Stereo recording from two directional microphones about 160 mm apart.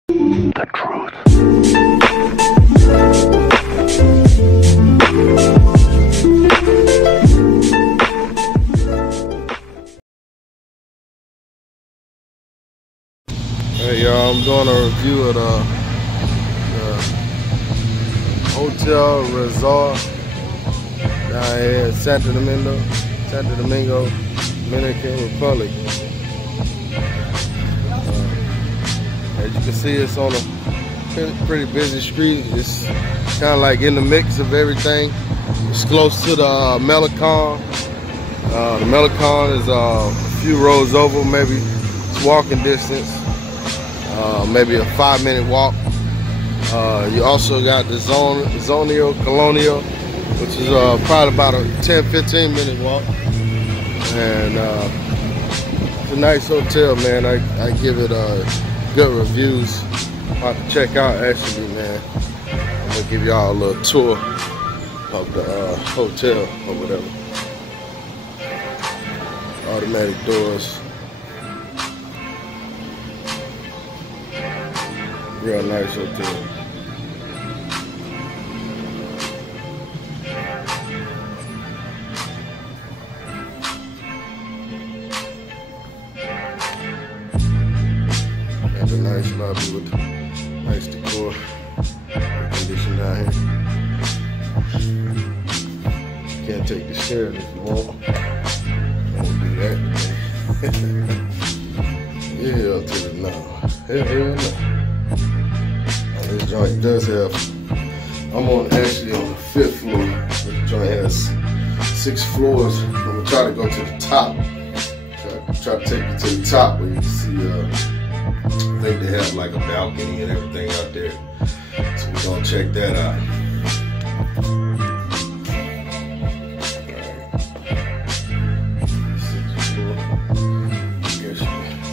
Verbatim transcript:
The truth. Hey y'all, I'm doing a review of the, the hotel resort down here in Santo Domingo, Santo Domingo, Dominican Republic. Uh, as you can see, it's on a pretty busy street. It's kind of like in the mix of everything. It's close to the uh, Malecon. Uh, the Malecon is uh, a few roads over, maybe it's walking distance. Uh, maybe a five minute walk. Uh, you also got the Zone, Zonio Colonial, which is uh, probably about a ten fifteen minute walk. And uh, it's a nice hotel, man. I, I give it uh, good reviews. I'm about to check out actually, man. I'm gonna give y'all a little tour of the uh, hotel or whatever. Automatic doors. Real nice hotel. Got a nice lobby with nice decor. Condition down here. Can't take the stairs if you want. Won't do that. Yeah, to the no. Hell, hell no. This joint does have, I'm on actually on the fifth floor. This joint has six floors. I'm gonna try to go to the top. Try, try to take you to the top where you can see, uh, I think they have like a balcony and everything out there. So we're gonna check that out.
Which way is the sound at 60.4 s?
10° left (ahead or behind).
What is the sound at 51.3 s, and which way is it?
Speech, 20° left (ahead or behind).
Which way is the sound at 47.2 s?
40° left (ahead or behind).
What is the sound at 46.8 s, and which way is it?
Speech, 15° left (ahead or behind).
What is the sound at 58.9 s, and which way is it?
Speech, 30° left (ahead or behind).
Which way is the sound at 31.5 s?
Centre (ahead or behind).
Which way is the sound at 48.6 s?
20° left (ahead or behind).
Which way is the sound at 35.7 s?
40° left (ahead or behind).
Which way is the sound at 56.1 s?
15° left (ahead or behind).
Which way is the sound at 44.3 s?
20° left (ahead or behind).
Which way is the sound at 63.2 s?
25° left (ahead or behind).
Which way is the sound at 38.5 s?
10° left (ahead or behind).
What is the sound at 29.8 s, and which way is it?
Speech, 5° left (ahead or behind).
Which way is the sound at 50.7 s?
5° left (ahead or behind).